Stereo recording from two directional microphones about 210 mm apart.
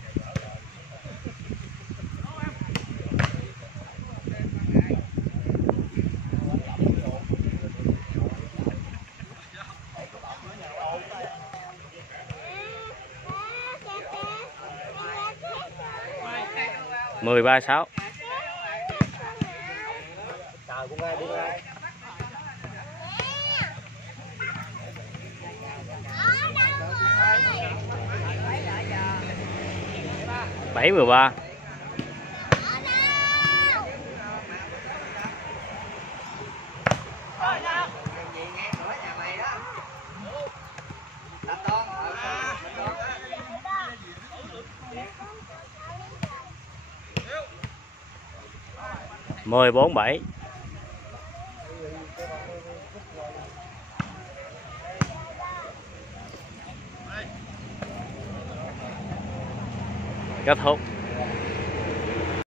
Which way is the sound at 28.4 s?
45° left (ahead or behind).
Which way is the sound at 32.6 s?
20° left (ahead or behind).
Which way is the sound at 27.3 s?
25° left (ahead or behind).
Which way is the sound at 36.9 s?
5° left (ahead or behind).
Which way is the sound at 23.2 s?
35° left (ahead or behind).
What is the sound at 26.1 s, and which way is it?
Children playing, 20° left (ahead or behind).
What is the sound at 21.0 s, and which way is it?
Speech, 45° left (ahead or behind).